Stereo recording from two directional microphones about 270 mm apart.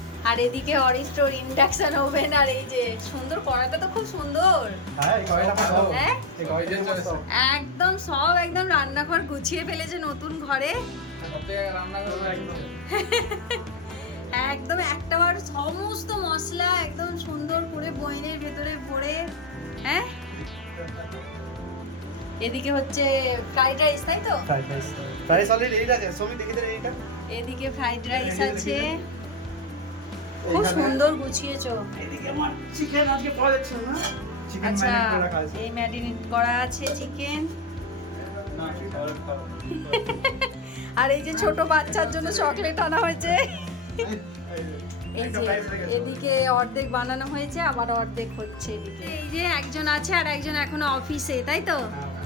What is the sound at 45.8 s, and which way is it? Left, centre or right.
Speech, centre.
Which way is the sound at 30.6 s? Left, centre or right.
Centre.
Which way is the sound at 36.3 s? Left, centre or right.
Centre.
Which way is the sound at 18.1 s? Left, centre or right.
Centre.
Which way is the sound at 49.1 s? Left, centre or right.
Centre.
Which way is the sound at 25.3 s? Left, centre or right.
Right.